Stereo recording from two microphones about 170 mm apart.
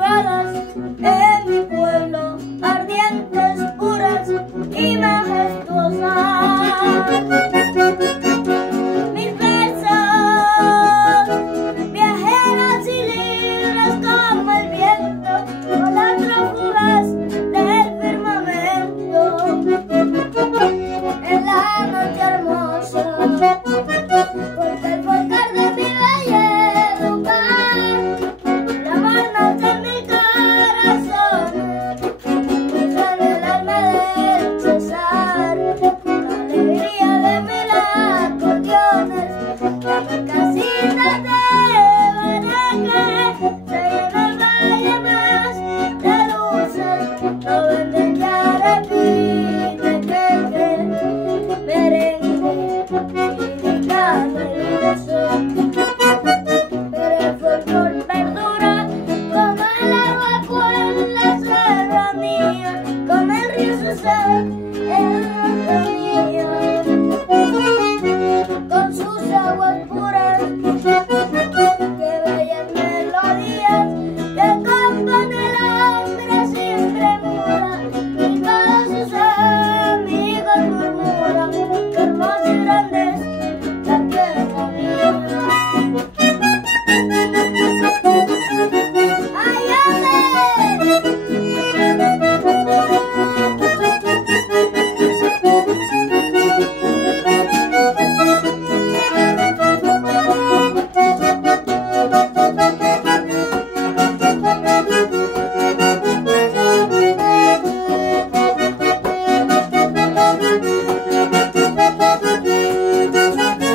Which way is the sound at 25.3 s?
20° right (ahead or behind).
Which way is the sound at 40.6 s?
15° right (ahead or behind).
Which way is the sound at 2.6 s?
15° right (ahead or behind).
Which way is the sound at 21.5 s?
15° right (ahead or behind).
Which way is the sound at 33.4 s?
20° right (ahead or behind).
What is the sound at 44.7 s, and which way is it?
Music, 20° right (ahead or behind).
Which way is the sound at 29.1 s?
15° right (ahead or behind).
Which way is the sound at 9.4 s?
15° right (ahead or behind).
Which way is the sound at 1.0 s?
15° right (ahead or behind).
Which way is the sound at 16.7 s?
10° right (ahead or behind).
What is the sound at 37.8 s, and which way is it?
Music, 20° right (ahead or behind).